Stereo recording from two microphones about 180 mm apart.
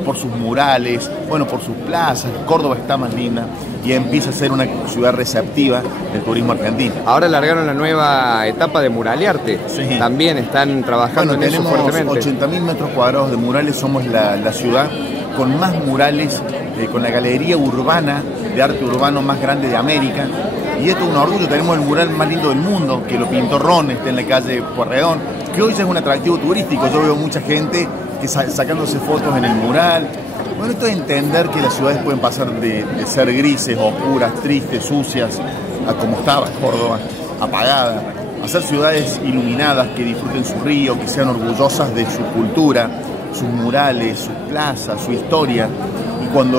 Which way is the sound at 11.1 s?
20° right (ahead or behind).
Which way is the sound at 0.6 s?
5° right (ahead or behind).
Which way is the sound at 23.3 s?
5° right (ahead or behind).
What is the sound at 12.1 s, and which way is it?
A man's voice, 20° right (ahead or behind).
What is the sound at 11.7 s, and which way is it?
A man's voice, centre (ahead or behind).